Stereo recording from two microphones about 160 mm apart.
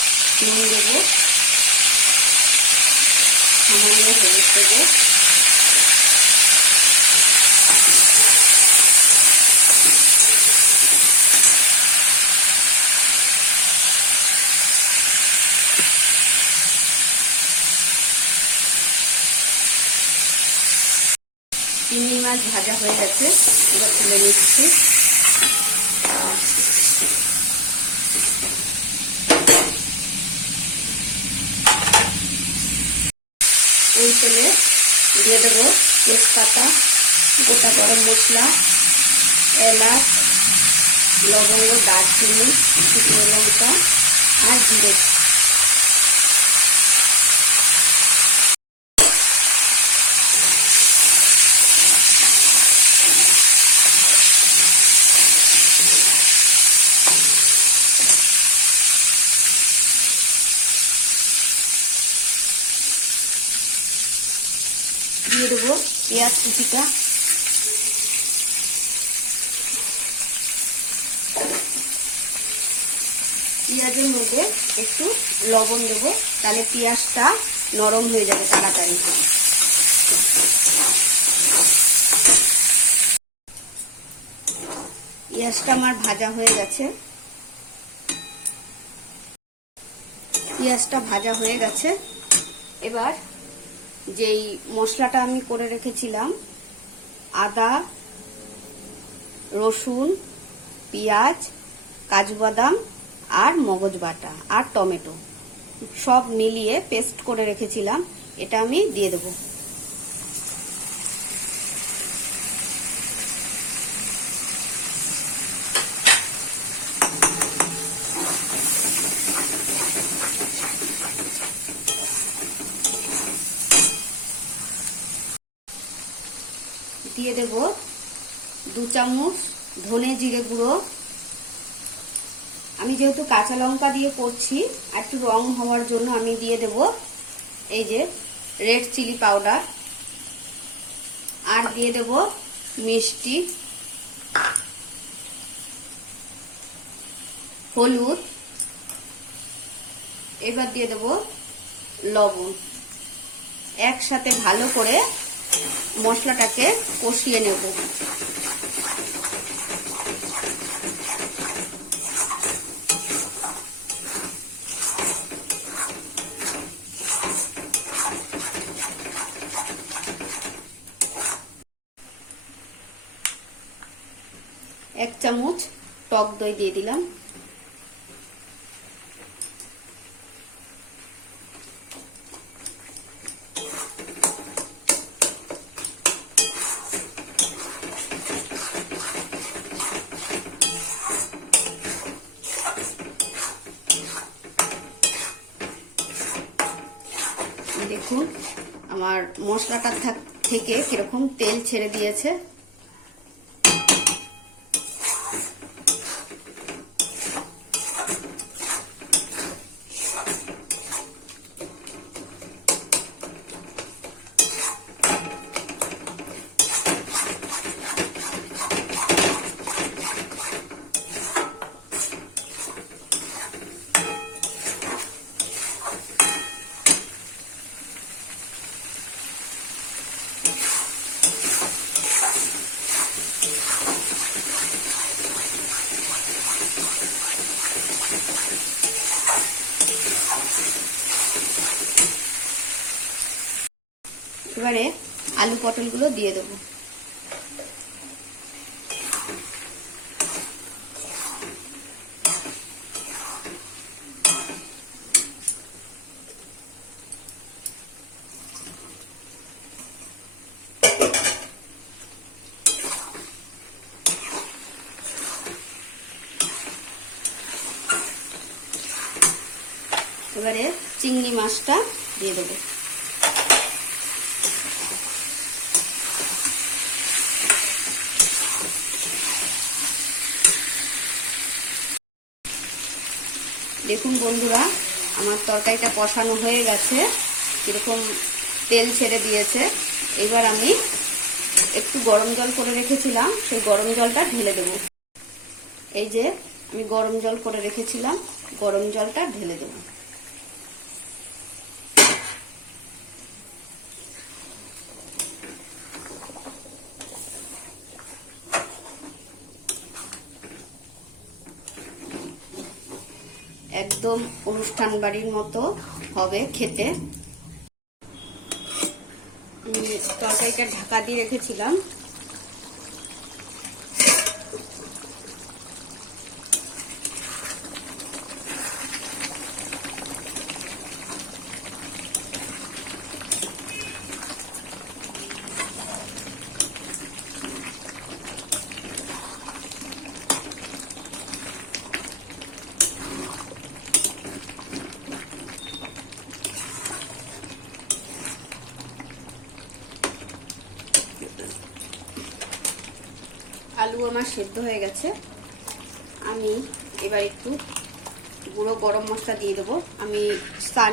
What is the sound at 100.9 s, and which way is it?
A woman's voice, 35° right (ahead or behind).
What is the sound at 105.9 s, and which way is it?
A woman's voice, 40° right (ahead or behind).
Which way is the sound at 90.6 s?
55° right (ahead or behind).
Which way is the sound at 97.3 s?
40° right (ahead or behind).